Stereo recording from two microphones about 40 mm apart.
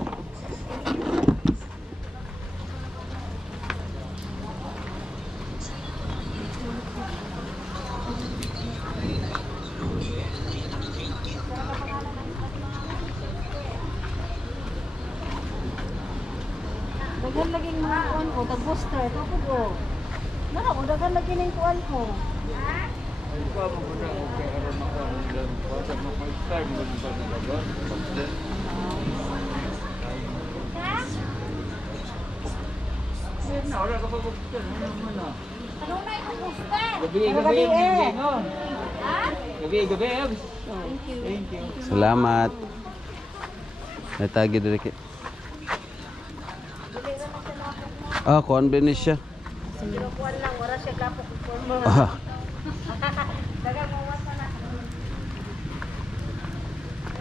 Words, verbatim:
Dagan lagi mga kuan ko, tag-booster, ito po go. Nara ko, dagan lagi ng kuan ko. Ay, ikaw mo ko na ako kaya aron makuha ng ilang kuha. Sa mga time mo din pa nalaga. Sir na, wala ka pa booster. Ano naman na? Ano na yung booster? Gabi-gabi yung hindi mo. Ha? Gabi-gabi, Abs. Thank you. Thank you. Salamat. Natagi dito. Ah, kuan benis siya. Sige, kuan lang, wala siya kapok formula. Ah. Dagang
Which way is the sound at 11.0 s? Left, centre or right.
Centre.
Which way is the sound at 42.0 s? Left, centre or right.
Right.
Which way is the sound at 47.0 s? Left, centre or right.
Right.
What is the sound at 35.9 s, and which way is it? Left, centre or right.
Speech, centre.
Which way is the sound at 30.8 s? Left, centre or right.
Right.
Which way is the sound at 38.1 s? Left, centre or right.
Right.